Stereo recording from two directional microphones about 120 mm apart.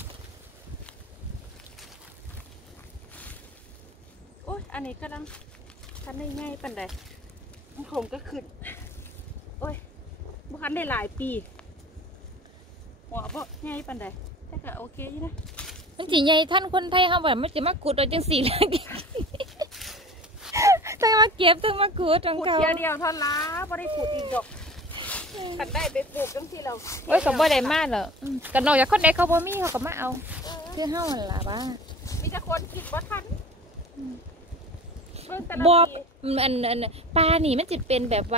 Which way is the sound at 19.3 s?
45° right (ahead or behind).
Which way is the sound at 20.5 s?
25° right (ahead or behind).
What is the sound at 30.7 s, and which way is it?
Speech, 30° right (ahead or behind).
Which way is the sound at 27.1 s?
5° right (ahead or behind).